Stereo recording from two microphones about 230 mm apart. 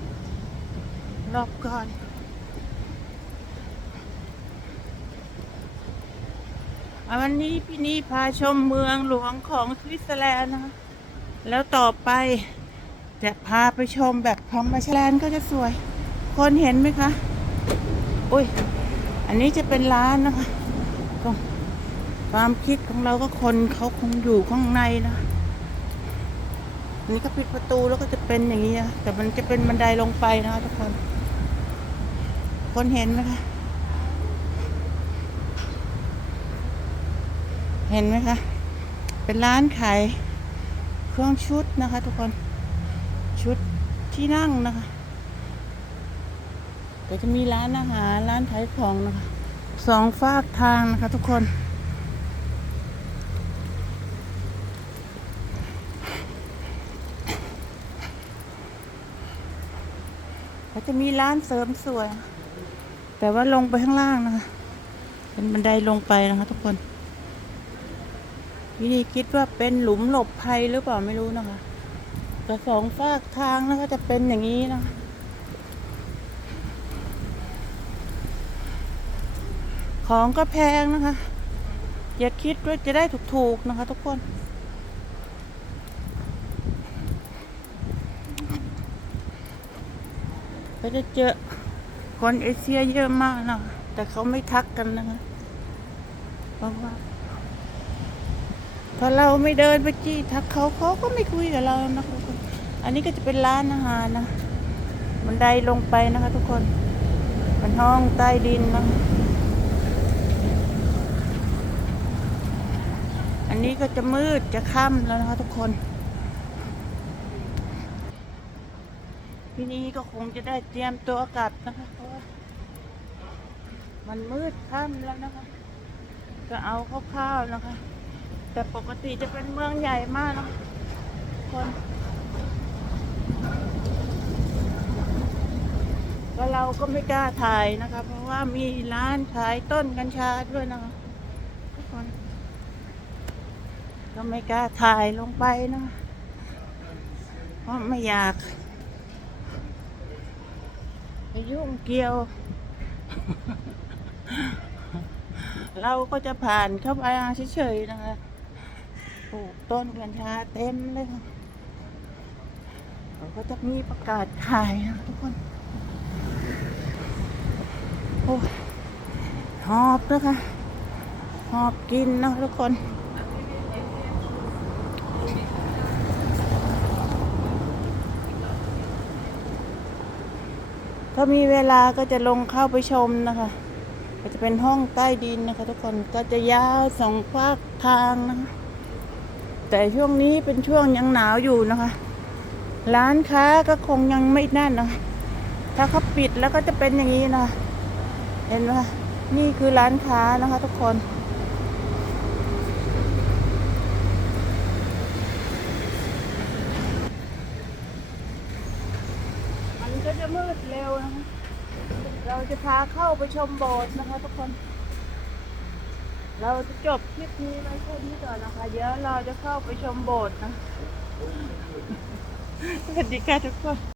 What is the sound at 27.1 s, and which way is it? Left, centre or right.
Speech, centre.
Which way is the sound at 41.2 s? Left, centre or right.
Centre.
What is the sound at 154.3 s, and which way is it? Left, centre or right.
Speech, centre.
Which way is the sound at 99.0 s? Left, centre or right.
Centre.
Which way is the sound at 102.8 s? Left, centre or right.
Centre.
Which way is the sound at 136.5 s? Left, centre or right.
Centre.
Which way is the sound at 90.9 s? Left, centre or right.
Centre.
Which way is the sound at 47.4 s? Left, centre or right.
Left.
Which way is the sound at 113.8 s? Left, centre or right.
Centre.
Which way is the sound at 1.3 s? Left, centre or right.
Centre.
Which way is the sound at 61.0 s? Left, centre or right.
Centre.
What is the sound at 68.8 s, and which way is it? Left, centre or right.
Speech, centre.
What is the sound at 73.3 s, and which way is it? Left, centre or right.
Speech, centre.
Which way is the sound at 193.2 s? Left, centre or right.
Centre.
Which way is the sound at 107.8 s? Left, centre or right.
Centre.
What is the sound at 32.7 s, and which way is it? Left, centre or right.
Speech, centre.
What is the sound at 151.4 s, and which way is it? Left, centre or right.
Speech, centre.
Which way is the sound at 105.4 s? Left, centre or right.
Centre.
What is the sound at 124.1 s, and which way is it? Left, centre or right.
Speech, centre.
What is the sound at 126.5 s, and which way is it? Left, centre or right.
Speech, centre.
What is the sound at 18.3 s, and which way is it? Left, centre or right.
A woman's voice, centre.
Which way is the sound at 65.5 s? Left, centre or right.
Left.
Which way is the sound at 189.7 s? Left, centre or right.
Centre.